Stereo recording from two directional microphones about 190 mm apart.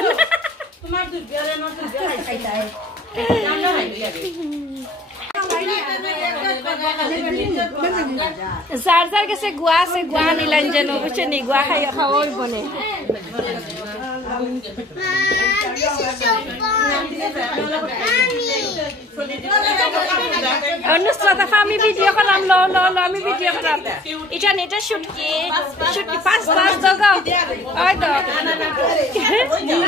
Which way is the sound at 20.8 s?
15° right (ahead or behind).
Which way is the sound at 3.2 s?
Centre (ahead or behind).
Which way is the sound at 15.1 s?
60° left (ahead or behind).